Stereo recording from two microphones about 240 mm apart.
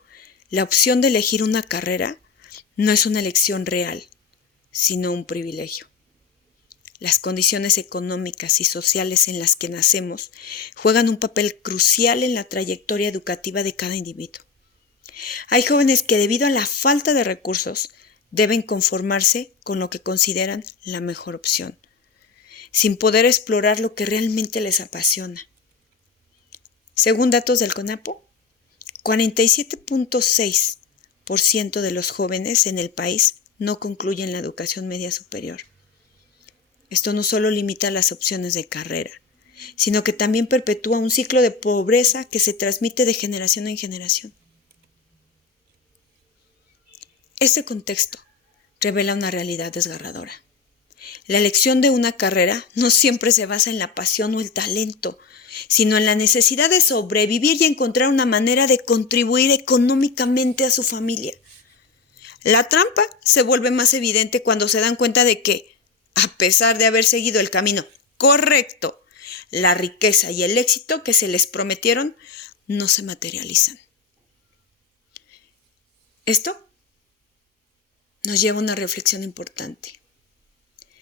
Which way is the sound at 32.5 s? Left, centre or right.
Left.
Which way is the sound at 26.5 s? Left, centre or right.
Left.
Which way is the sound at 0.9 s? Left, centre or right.
Left.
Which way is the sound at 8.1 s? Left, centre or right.
Left.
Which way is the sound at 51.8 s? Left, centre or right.
Left.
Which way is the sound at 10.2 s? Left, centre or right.
Left.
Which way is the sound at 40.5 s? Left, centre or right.
Left.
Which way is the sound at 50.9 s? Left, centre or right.
Left.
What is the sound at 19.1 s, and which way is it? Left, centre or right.
Speech, left.